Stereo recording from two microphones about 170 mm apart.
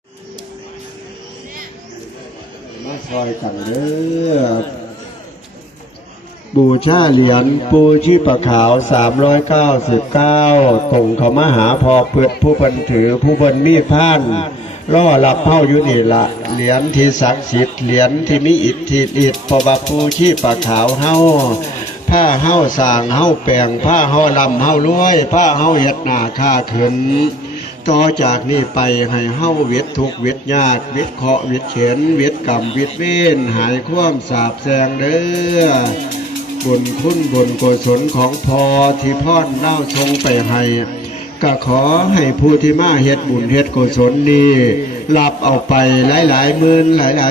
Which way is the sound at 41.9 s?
50° left (ahead or behind).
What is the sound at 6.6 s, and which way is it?
Speech, 35° left (ahead or behind).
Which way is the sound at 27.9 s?
40° left (ahead or behind).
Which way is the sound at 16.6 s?
50° left (ahead or behind).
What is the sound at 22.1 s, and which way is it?
Speech, 50° left (ahead or behind).